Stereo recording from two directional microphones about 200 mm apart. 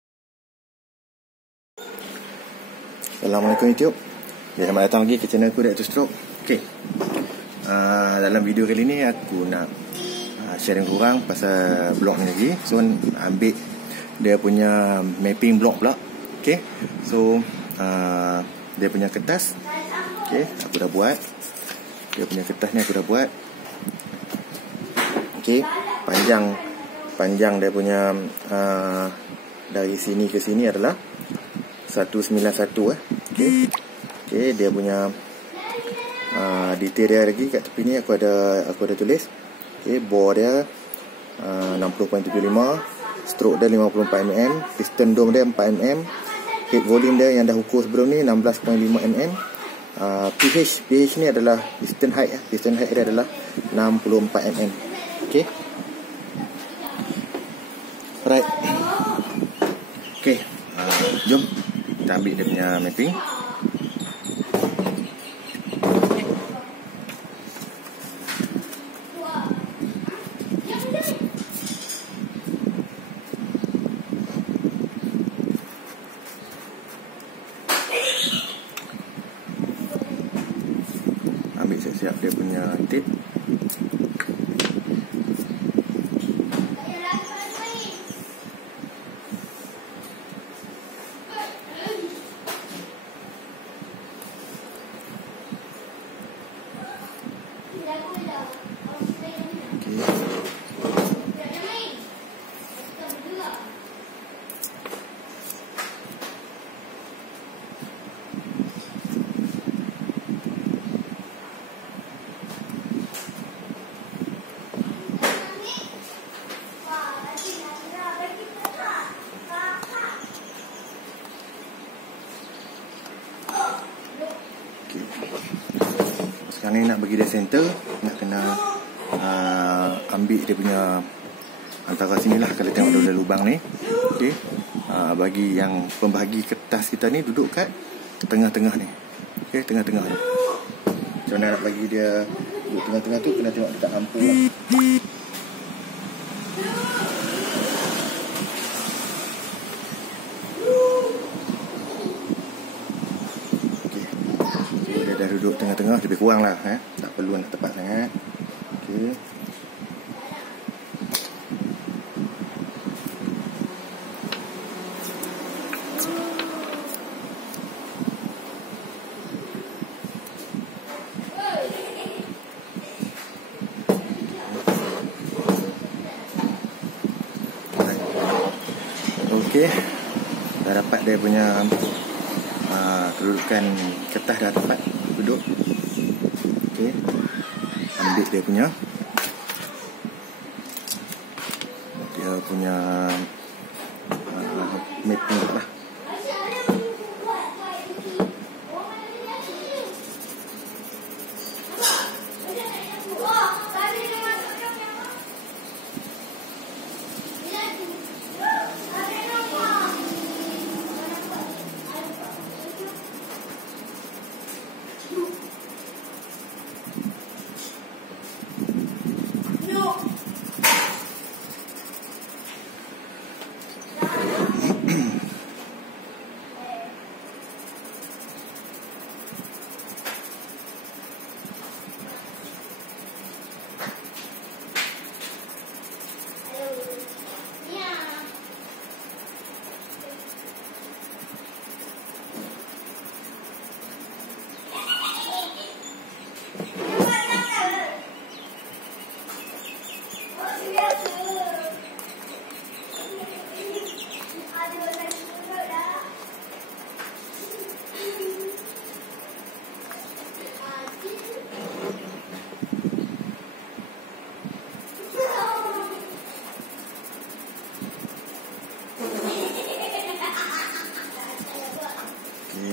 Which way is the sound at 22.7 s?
50° right (ahead or behind).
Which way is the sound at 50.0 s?
15° right (ahead or behind).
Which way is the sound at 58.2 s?
35° right (ahead or behind).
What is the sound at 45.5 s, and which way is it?
Speech, 15° right (ahead or behind).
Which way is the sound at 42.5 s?
15° right (ahead or behind).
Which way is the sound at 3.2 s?
15° right (ahead or behind).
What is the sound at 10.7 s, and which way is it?
Speech, 55° right (ahead or behind).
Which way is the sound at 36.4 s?
15° right (ahead or behind).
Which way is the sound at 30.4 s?
15° right (ahead or behind).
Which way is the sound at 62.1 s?
55° right (ahead or behind).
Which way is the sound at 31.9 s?
10° right (ahead or behind).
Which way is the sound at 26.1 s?
15° right (ahead or behind).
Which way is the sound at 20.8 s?
50° right (ahead or behind).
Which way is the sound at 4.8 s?
30° right (ahead or behind).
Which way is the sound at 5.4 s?
55° right (ahead or behind).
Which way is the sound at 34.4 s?
15° right (ahead or behind).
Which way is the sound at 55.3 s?
30° right (ahead or behind).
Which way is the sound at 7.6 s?
55° right (ahead or behind).